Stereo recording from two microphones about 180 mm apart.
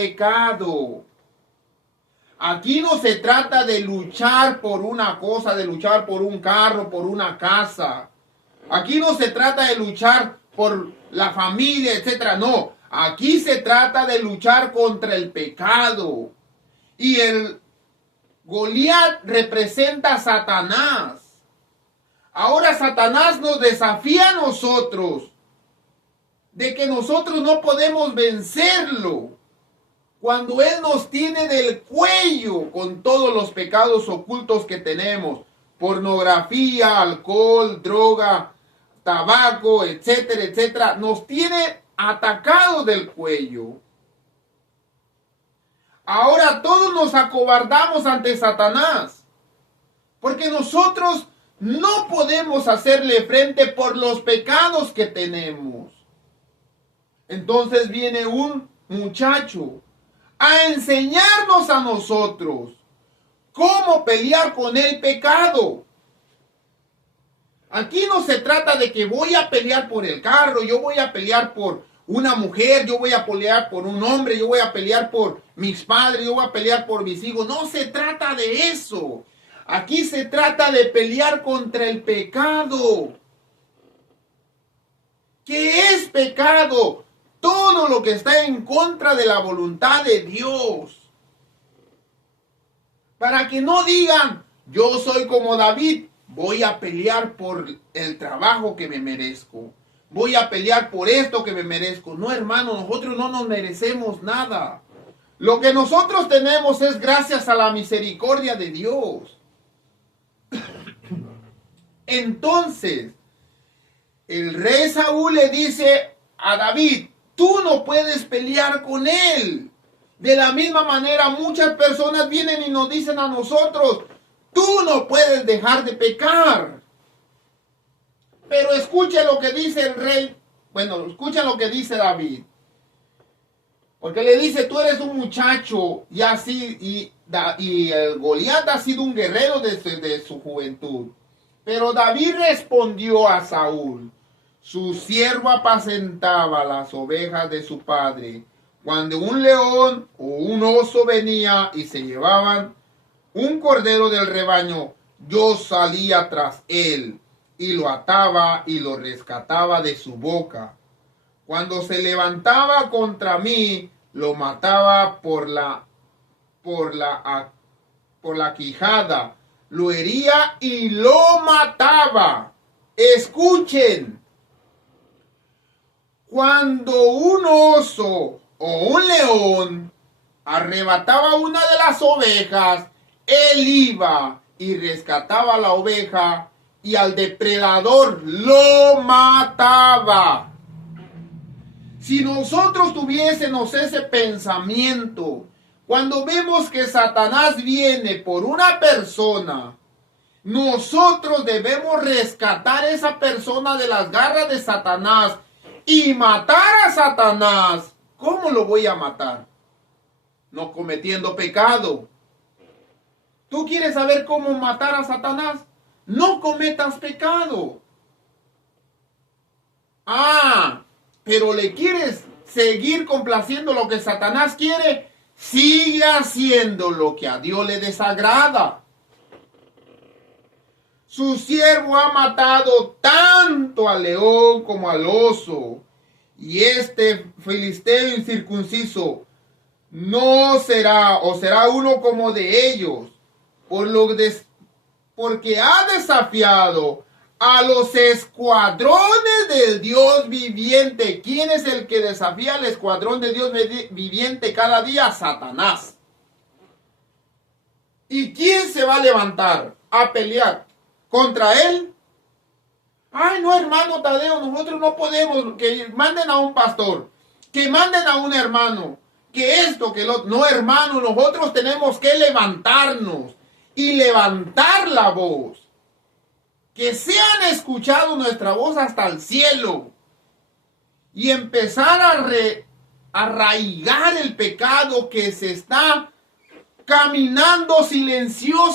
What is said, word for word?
pecado. Aquí no se trata de luchar por una cosa, de luchar por un carro, por una casa. Aquí no se trata de luchar por la familia, etcétera. No, aquí se trata de luchar contra el pecado. Y el Goliat representa a Satanás. Ahora Satanás nos desafía a nosotros de que nosotros no podemos vencerlo cuando Él nos tiene del cuello con todos los pecados ocultos que tenemos. Pornografía, alcohol, droga, tabaco, etcétera, etcétera. Nos tiene atacados del cuello. Ahora todos nos acobardamos ante Satanás, porque nosotros no podemos hacerle frente por los pecados que tenemos. Entonces viene un muchacho a enseñarnos a nosotros cómo pelear con el pecado. Aquí no se trata de que voy a pelear por el carro, yo voy a pelear por una mujer, yo voy a pelear por un hombre, yo voy a pelear por mis padres, yo voy a pelear por mis hijos. No se trata de eso. Aquí se trata de pelear contra el pecado. ¿Qué es pecado? Todo lo que está en contra de la voluntad de Dios. Para que no digan, yo soy como David, voy a pelear por el trabajo que me merezco. Voy a pelear por esto que me merezco. No, hermano, nosotros no nos merecemos nada. Lo que nosotros tenemos es gracias a la misericordia de Dios. Entonces, el rey Saúl le dice a David, tú no puedes pelear con él. De la misma manera, muchas personas vienen y nos dicen a nosotros, tú no puedes dejar de pecar. Pero escuche lo que dice el rey, bueno, escuchen lo que dice David. Porque le dice, tú eres un muchacho y así, y, y el Goliat ha sido un guerrero desde de su juventud. Pero David respondió a Saúl, su siervo apacentaba las ovejas de su padre. Cuando un león o un oso venía y se llevaban un cordero del rebaño, yo salía tras él y lo ataba y lo rescataba de su boca. Cuando se levantaba contra mí, lo mataba por la, por la, por la quijada, lo hería y lo mataba. Escuchen, cuando un oso o un león arrebataba una de las ovejas, él iba y rescataba la oveja y al depredador lo mataba. Si nosotros tuviésemos ese pensamiento, cuando vemos que Satanás viene por una persona, nosotros debemos rescatar a esa persona de las garras de Satanás y matar a Satanás. ¿Cómo lo voy a matar? No cometiendo pecado. ¿Tú quieres saber cómo matar a Satanás? No cometas pecado. Ah, pero le quieres seguir complaciendo lo que Satanás quiere. Sigue haciendo lo que a Dios le desagrada. Su siervo ha matado tanto al león como al oso. Y este filisteo incircunciso no será, o será uno como de ellos, por lo des, porque ha desafiado a los escuadrones del Dios viviente. ¿Quién es el que desafía al escuadrón de Dios viviente cada día? Satanás. ¿Y quién se va a levantar a pelear contra él? Ay, no, hermano Tadeo, nosotros no podemos. Que manden a un pastor, que manden a un hermano, que esto, que lo... No, hermano, nosotros tenemos que levantarnos y levantar la voz. Que sean escuchado nuestra voz hasta el cielo. Y empezar a re, arraigar el pecado que se está caminando silencioso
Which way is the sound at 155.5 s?
20° right (ahead or behind).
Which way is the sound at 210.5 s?
15° right (ahead or behind).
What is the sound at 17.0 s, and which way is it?
Speech, 15° right (ahead or behind).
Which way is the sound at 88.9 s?
15° right (ahead or behind).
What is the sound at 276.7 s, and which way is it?
Speech, 15° right (ahead or behind).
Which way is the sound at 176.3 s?
15° right (ahead or behind).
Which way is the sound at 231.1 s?
15° right (ahead or behind).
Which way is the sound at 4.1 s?
15° right (ahead or behind).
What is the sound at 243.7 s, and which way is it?
A man's voice, 20° right (ahead or behind).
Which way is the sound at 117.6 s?
15° right (ahead or behind).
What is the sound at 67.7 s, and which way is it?
Speech, 15° right (ahead or behind).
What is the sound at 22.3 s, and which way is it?
Speech, 15° right (ahead or behind).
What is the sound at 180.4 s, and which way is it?
Speech, 15° right (ahead or behind).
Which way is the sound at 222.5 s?
15° right (ahead or behind).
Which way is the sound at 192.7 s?
15° right (ahead or behind).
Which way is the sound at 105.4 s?
15° right (ahead or behind).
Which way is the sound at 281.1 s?
15° right (ahead or behind).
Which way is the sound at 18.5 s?
15° right (ahead or behind).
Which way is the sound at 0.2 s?
15° right (ahead or behind).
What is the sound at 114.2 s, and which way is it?
A man's voice, 15° right (ahead or behind).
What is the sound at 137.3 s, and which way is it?
Speech, 15° right (ahead or behind).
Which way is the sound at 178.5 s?
15° right (ahead or behind).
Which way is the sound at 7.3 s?
15° right (ahead or behind).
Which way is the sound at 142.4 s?
15° right (ahead or behind).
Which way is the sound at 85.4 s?
15° right (ahead or behind).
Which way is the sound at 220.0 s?
15° right (ahead or behind).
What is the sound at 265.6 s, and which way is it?
A man's voice, 15° right (ahead or behind).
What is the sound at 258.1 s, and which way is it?
A man's voice, 15° right (ahead or behind).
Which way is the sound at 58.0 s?
10° right (ahead or behind).